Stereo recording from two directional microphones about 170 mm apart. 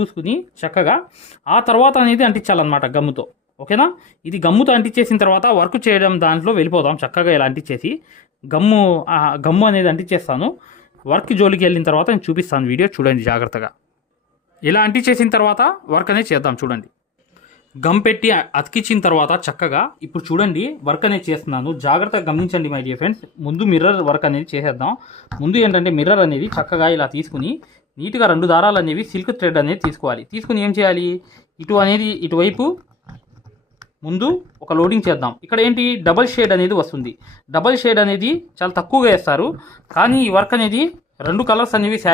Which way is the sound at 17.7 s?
45° left (ahead or behind).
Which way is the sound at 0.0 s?
40° left (ahead or behind).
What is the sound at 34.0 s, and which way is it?
Speech, 20° left (ahead or behind).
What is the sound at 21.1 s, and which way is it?
Speech, 35° left (ahead or behind).